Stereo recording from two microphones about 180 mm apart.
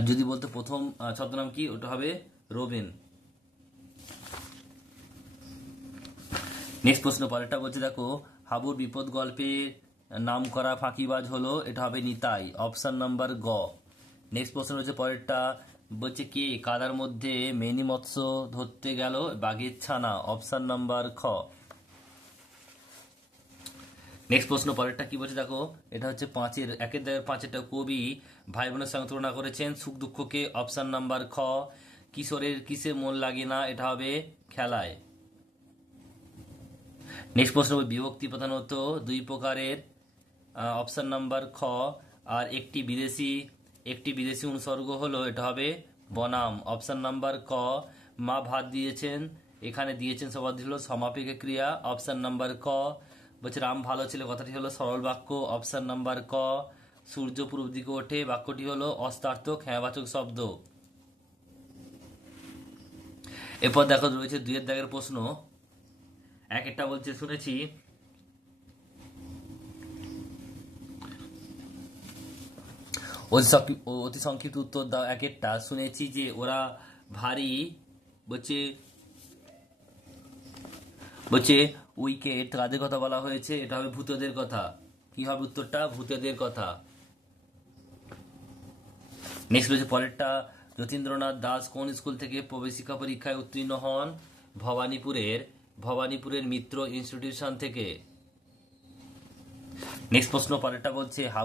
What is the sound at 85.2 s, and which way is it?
Speech, 20° left (ahead or behind).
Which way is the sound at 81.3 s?
10° left (ahead or behind).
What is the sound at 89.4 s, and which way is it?
Speech, 5° left (ahead or behind).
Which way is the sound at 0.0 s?
15° left (ahead or behind).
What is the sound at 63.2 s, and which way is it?
Speech, 5° left (ahead or behind).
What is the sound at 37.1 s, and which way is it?
Speech, 10° left (ahead or behind).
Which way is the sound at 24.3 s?
5° left (ahead or behind).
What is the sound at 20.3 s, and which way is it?
Speech, 15° left (ahead or behind).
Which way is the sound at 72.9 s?
20° left (ahead or behind).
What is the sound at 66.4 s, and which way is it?
Speech, 5° left (ahead or behind).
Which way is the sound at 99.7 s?
Centre (ahead or behind).